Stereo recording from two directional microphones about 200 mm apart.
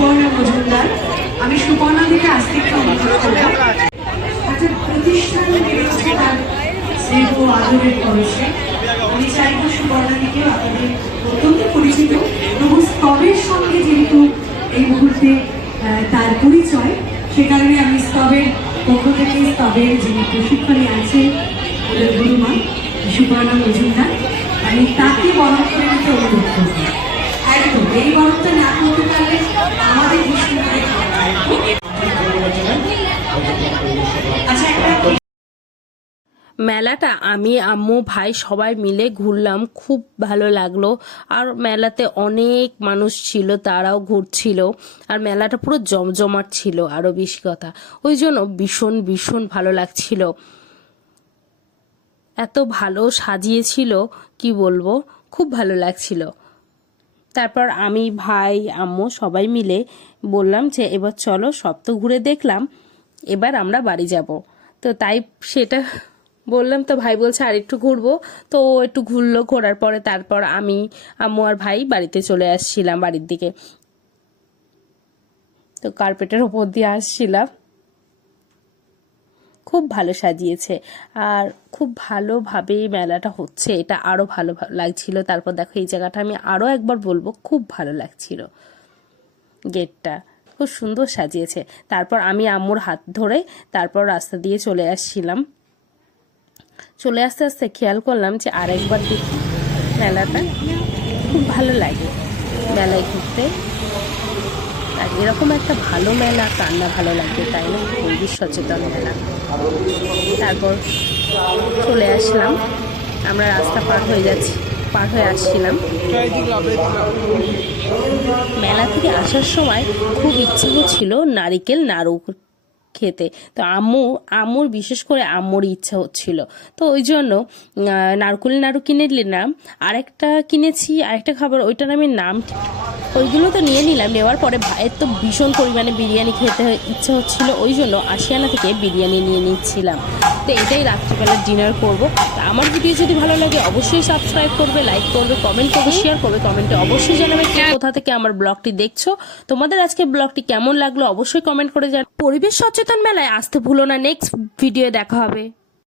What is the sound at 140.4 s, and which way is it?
A woman's voice, 40° left (ahead or behind).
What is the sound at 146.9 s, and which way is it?
A woman's voice, 35° left (ahead or behind).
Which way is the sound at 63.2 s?
45° left (ahead or behind).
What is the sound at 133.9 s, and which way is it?
A woman's voice, 40° left (ahead or behind).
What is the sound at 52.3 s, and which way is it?
Speech, 55° left (ahead or behind).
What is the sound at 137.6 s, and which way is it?
A woman's voice, 35° left (ahead or behind).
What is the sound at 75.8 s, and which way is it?
A woman's voice, 35° left (ahead or behind).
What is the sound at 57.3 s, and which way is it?
A woman's voice, 45° left (ahead or behind).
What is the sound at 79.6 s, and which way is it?
A woman's voice, 30° left (ahead or behind).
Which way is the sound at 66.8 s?
45° left (ahead or behind).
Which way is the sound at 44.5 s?
50° left (ahead or behind).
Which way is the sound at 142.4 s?
35° left (ahead or behind).